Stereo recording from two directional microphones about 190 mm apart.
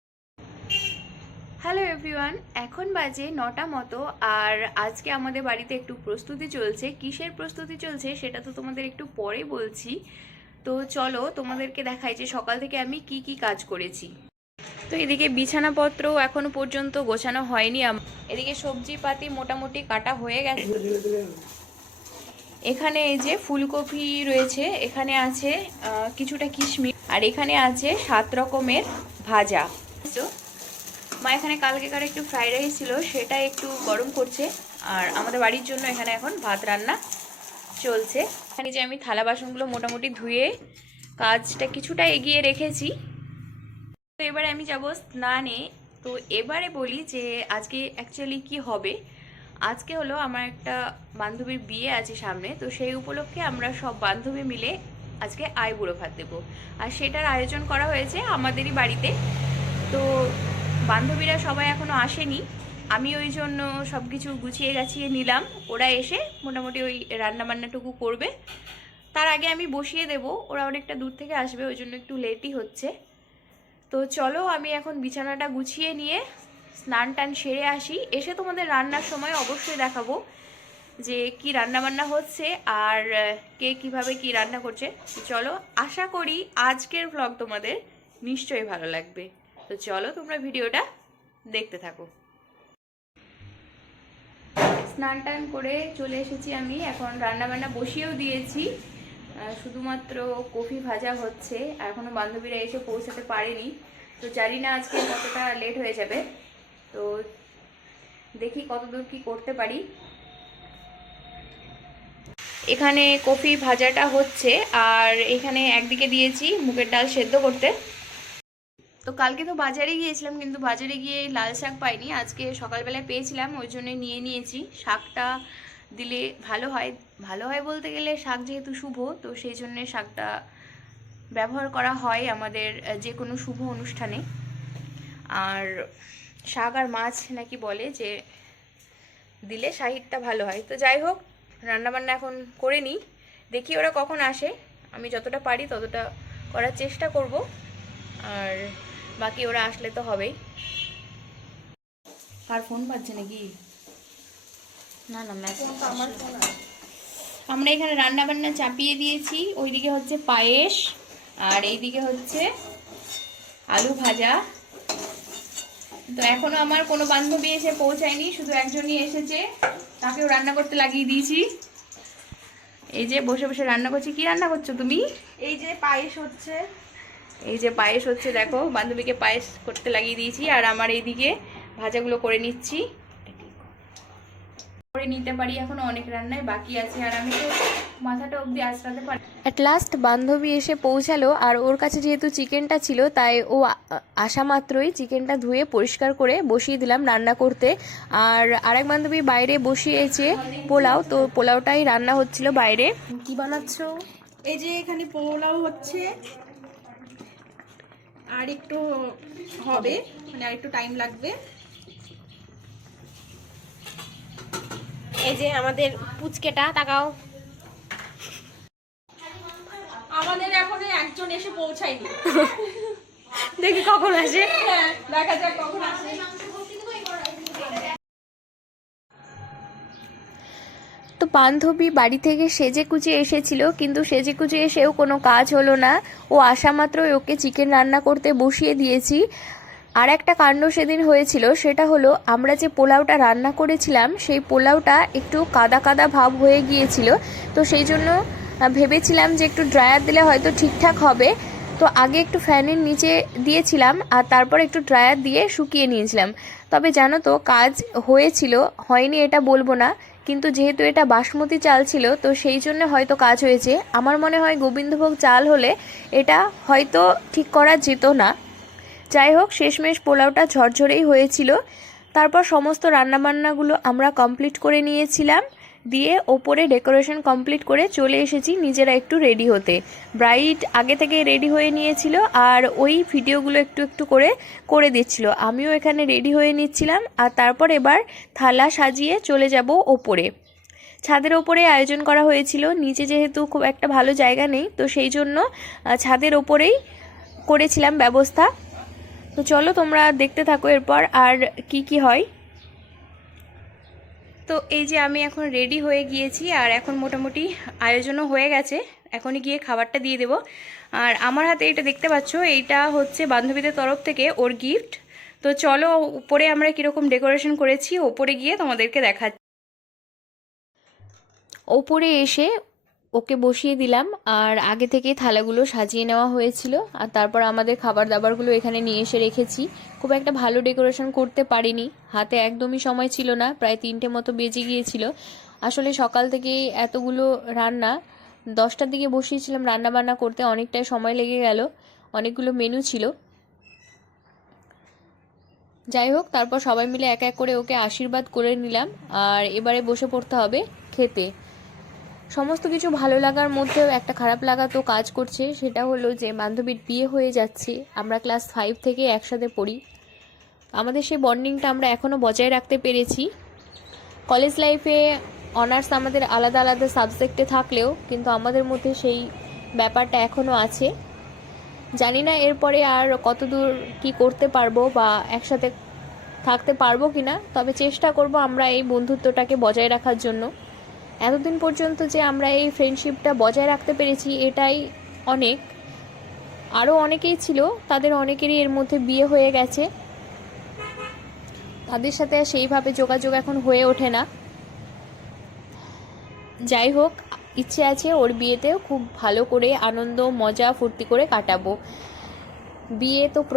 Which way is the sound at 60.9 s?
10° right (ahead or behind).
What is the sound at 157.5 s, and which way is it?
A woman's voice, 40° right (ahead or behind).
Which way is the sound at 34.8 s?
5° right (ahead or behind).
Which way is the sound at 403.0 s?
20° left (ahead or behind).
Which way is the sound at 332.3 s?
30° left (ahead or behind).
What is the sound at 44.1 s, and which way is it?
A woman's voice, 10° right (ahead or behind).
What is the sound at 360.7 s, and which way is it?
A woman's voice, 30° left (ahead or behind).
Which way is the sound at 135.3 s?
10° right (ahead or behind).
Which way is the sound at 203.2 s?
20° right (ahead or behind).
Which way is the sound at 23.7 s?
Centre (ahead or behind).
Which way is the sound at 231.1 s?
30° left (ahead or behind).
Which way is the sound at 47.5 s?
10° right (ahead or behind).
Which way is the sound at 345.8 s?
25° left (ahead or behind).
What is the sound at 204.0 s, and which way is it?
Speech, 50° right (ahead or behind).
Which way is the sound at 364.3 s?
25° left (ahead or behind).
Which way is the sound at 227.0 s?
Centre (ahead or behind).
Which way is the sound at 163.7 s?
50° right (ahead or behind).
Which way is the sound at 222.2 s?
10° right (ahead or behind).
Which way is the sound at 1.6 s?
10° right (ahead or behind).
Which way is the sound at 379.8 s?
25° left (ahead or behind).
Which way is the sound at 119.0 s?
5° right (ahead or behind).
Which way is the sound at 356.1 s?
10° left (ahead or behind).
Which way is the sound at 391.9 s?
20° left (ahead or behind).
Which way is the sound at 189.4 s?
25° left (ahead or behind).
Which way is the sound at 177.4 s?
10° left (ahead or behind).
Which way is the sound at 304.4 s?
10° right (ahead or behind).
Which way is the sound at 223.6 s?
10° right (ahead or behind).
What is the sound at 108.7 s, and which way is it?
A woman's voice, 15° right (ahead or behind).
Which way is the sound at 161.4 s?
45° right (ahead or behind).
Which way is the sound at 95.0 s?
15° right (ahead or behind).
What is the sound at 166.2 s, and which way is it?
A woman's voice, 50° right (ahead or behind).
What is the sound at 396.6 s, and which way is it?
A woman's voice, 30° left (ahead or behind).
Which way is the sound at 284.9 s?
15° left (ahead or behind).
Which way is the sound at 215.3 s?
Centre (ahead or behind).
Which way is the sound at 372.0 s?
20° left (ahead or behind).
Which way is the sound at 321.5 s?
35° left (ahead or behind).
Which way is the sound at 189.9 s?
20° left (ahead or behind).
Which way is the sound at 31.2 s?
Centre (ahead or behind).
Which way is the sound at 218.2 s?
5° right (ahead or behind).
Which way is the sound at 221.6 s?
Centre (ahead or behind).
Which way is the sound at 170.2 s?
60° right (ahead or behind).